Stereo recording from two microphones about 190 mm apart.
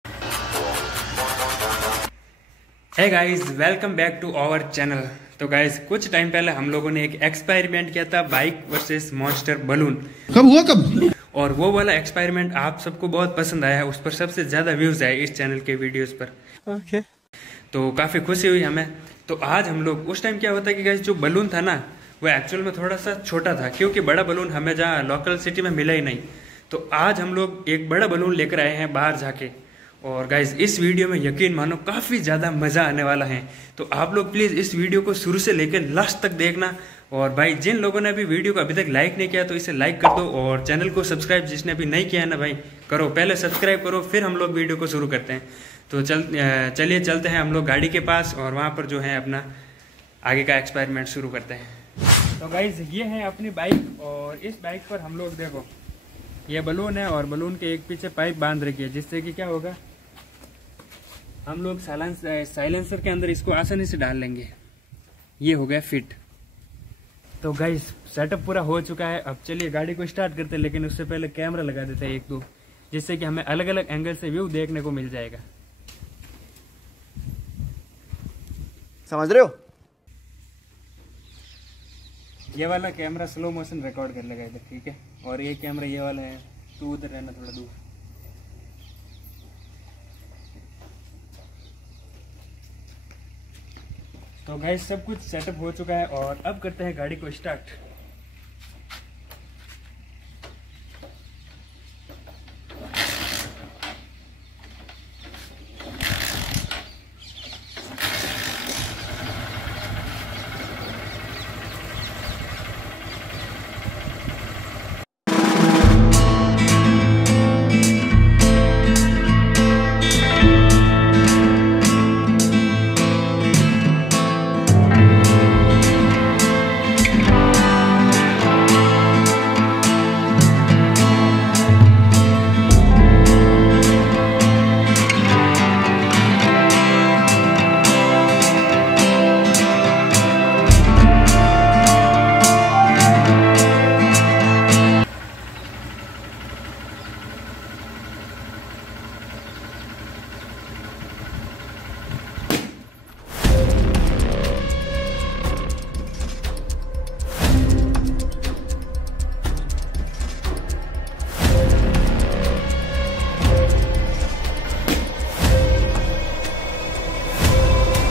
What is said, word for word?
Hey guys, welcome back to our channel. तो guys, कुछ time पहले हम लोगों ने एक एक्सपेरिमेंट किया था, बाइक वर्सेस मॉन्स्टर बलून। कब हुआ कब? और वो वाला एक्सपेरिमेंट आप सबको बहुत पसंद आया, उस पर सबसे ज्यादा व्यूज आए इस चैनल के वीडियोस पर। Okay okay. तो काफी खुशी हुई हमें। तो आज हम लोग, उस टाइम क्या होता है कि गाइस जो बलून था ना, वो एक्चुअल में थोड़ा सा छोटा था, क्योंकि बड़ा बलून हमें जहाँ लोकल सिटी में मिला ही नहीं। तो आज हम लोग एक बड़ा बलून लेकर आए हैं बाहर जाके। और गाइज इस वीडियो में यकीन मानो काफ़ी ज़्यादा मज़ा आने वाला है। तो आप लोग प्लीज़ इस वीडियो को शुरू से लेकर लास्ट तक देखना। और भाई जिन लोगों ने अभी वीडियो को अभी तक लाइक नहीं किया तो इसे लाइक कर दो, और चैनल को सब्सक्राइब जिसने अभी नहीं किया है ना भाई करो, पहले सब्सक्राइब करो, फिर हम लोग वीडियो को शुरू करते हैं। तो चल चलिए चलते हैं हम लोग गाड़ी के पास, और वहाँ पर जो है अपना आगे का एक्सपेरिमेंट शुरू करते हैं। तो गाइज ये है अपनी बाइक, और इस बाइक पर हम लोग देखो ये बलून है, और बलून के एक पीछे पाइप बांध रखी है, जिससे कि क्या होगा, हम लोग साइलेंसर के अंदर इसको आसानी से डाल लेंगे। ये हो गया फिट। तो गाइस सेटअप पूरा हो चुका है। अब चलिए गाड़ी को स्टार्ट करते हैं, लेकिन उससे पहले कैमरा लगा देते हैं एक दो, जिससे कि हमें अलग अलग एंगल से व्यू देखने को मिल जाएगा। समझ रहे हो? ये वाला कैमरा स्लो मोशन रिकॉर्ड कर लेगा इधर, ठीक है। और ये कैमरा ये वाला है, तू उधर रहना थोड़ा दूर। तो गाइस सब कुछ सेटअप हो चुका है, और अब करते हैं गाड़ी को स्टार्ट।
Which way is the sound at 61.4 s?
10° left (ahead or behind).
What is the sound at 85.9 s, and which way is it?
Speech, 15° left (ahead or behind).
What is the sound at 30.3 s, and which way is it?
A man's voice, centre (ahead or behind).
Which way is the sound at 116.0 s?
Centre (ahead or behind).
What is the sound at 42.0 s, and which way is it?
Speech, centre (ahead or behind).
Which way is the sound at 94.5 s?
25° left (ahead or behind).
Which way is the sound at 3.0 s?
5° left (ahead or behind).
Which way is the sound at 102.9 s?
5° right (ahead or behind).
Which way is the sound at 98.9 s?
Centre (ahead or behind).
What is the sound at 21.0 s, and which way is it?
A man's voice, 5° left (ahead or behind).